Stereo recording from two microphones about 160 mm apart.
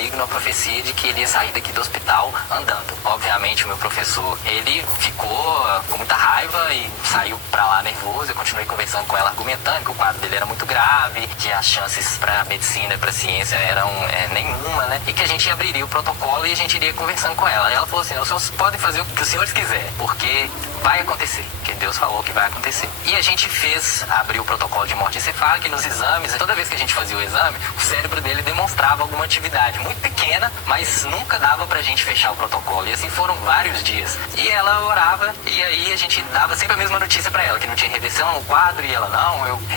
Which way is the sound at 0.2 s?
20° left (ahead or behind).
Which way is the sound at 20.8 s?
20° left (ahead or behind).